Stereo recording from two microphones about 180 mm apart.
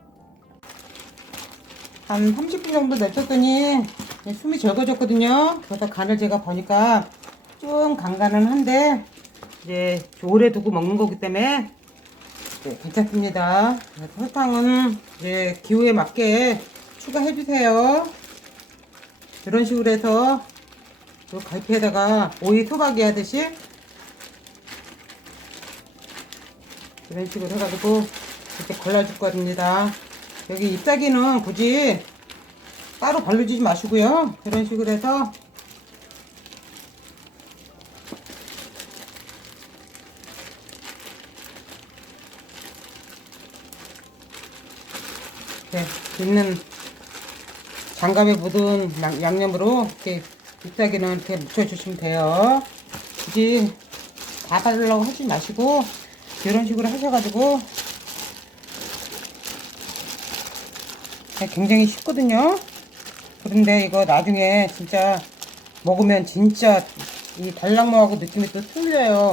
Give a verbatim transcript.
한 삼십 분 정도 냅뒀더니 숨이 적어졌거든요. 그래서 간을 제가 보니까 좀 간간은 한데 이제 오래 두고 먹는 거기 때문에 네, 괜찮습니다. 설탕은 이제 기호에 맞게 추가해 주세요. 이런 식으로 해서 또 갈피에다가 오이 토박이 하듯이 이런 식으로 해가지고 이렇게 골라줄 겁니다. 여기 잎사귀는 굳이 따로 발라주지 마시고요. 이런 식으로 해서 이렇게 있는 장갑에 묻은 양념으로 이렇게 잎사귀는 이렇게 묻혀주시면 돼요. 굳이 다 바르려고 하지 마시고 이런 식으로 하셔가지고 굉장히 쉽거든요. 그런데 이거 나중에 진짜 먹으면 진짜 이 달랑모하고 느낌이 또 틀려요.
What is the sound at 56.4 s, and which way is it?
Speech, 10° left (ahead or behind).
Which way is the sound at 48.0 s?
20° left (ahead or behind).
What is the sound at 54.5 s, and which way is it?
Speech, 25° left (ahead or behind).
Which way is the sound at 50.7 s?
25° left (ahead or behind).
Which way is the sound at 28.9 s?
20° left (ahead or behind).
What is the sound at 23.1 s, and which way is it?
Speech, 20° left (ahead or behind).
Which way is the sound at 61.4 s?
10° left (ahead or behind).